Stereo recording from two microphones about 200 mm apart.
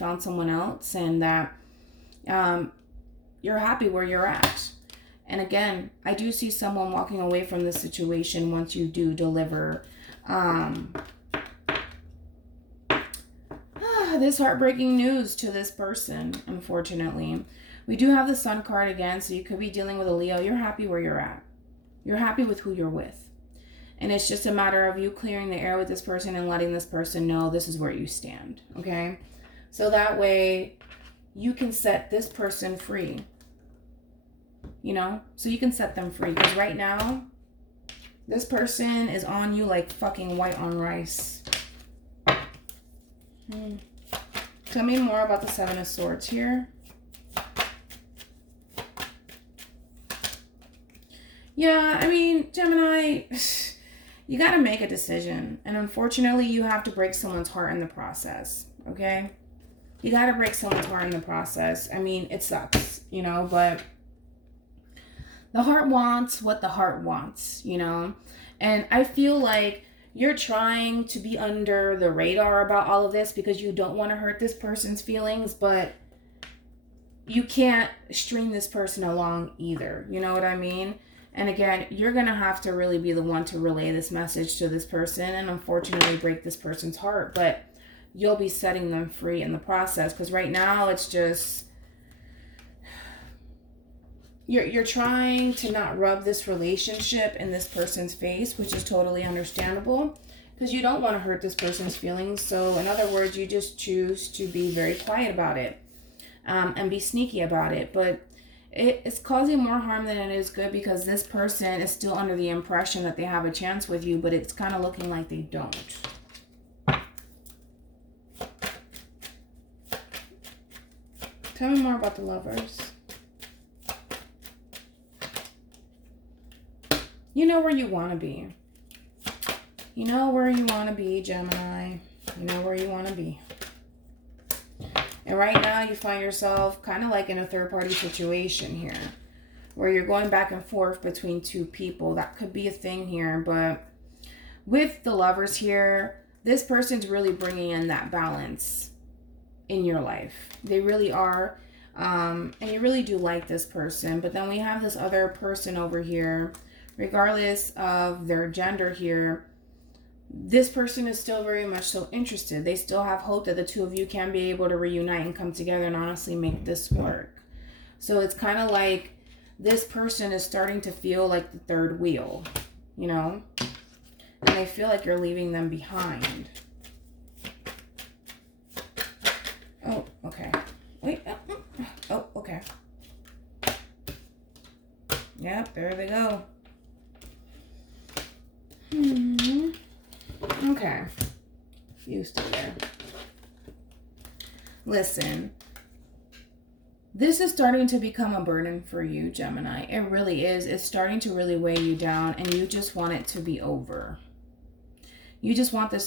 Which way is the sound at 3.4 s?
35° right (ahead or behind).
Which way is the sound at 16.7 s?
40° right (ahead or behind).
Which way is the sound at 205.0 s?
35° right (ahead or behind).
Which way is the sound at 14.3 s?
40° right (ahead or behind).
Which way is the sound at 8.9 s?
40° right (ahead or behind).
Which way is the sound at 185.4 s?
40° right (ahead or behind).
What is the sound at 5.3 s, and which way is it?
Speech, 35° right (ahead or behind).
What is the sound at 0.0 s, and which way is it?
Speech, 35° right (ahead or behind).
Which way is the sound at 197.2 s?
40° right (ahead or behind).